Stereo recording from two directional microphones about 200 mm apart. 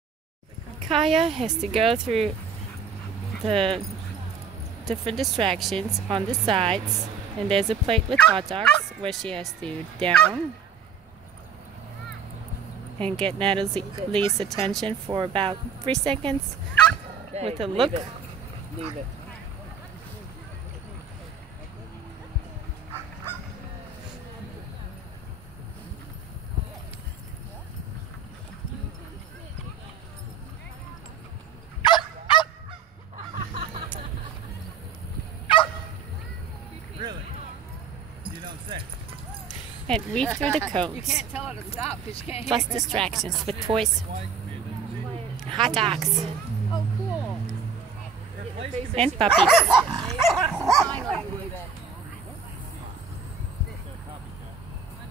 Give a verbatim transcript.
Kaya has to go through the different distractions on the sides, and there's a plate with hot dogs where she has to down and get Natalie's attention for about three seconds with a look. Leave it. Leave it. Really? You don't say. And weave through the cones. You can't tell her to stop because you can't. Plus distractions with toys, hot dogs, oh, cool. and puppies. Sign language.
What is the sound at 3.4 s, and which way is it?
Speech, 30° right (ahead or behind).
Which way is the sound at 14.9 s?
25° right (ahead or behind).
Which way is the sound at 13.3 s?
25° right (ahead or behind).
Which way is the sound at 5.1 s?
Centre (ahead or behind).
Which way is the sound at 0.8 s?
25° right (ahead or behind).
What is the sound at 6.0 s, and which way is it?
Speech, 25° right (ahead or behind).